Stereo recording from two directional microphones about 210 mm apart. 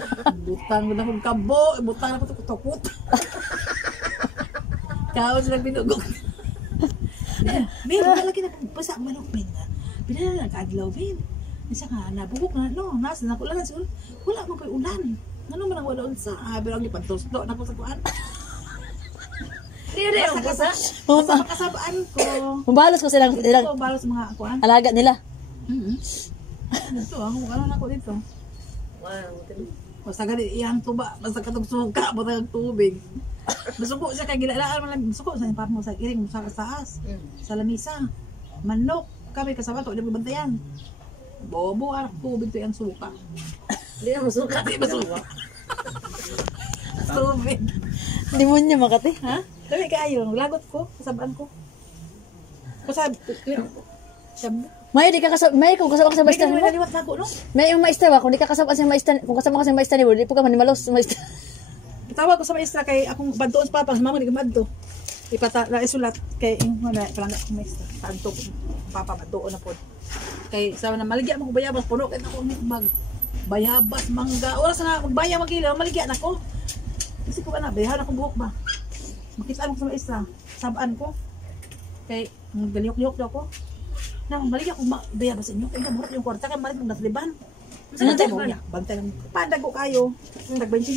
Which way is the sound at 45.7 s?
Centre (ahead or behind).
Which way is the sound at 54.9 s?
15° left (ahead or behind).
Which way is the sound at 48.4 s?
20° left (ahead or behind).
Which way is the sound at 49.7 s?
5° right (ahead or behind).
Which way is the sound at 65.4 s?
5° right (ahead or behind).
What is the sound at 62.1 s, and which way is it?
A woman's voice, 10° right (ahead or behind).